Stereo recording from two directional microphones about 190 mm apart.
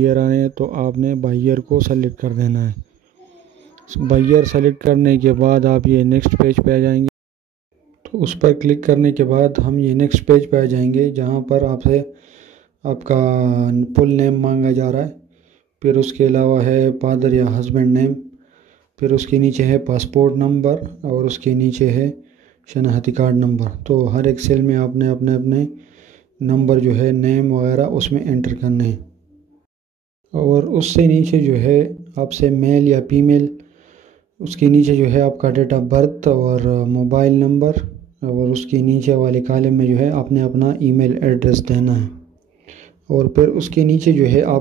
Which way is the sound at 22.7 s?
40° right (ahead or behind).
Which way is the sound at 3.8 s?
40° right (ahead or behind).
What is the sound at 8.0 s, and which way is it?
Speech, 40° right (ahead or behind).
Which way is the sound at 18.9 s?
40° right (ahead or behind).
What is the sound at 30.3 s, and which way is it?
Speech, 40° right (ahead or behind).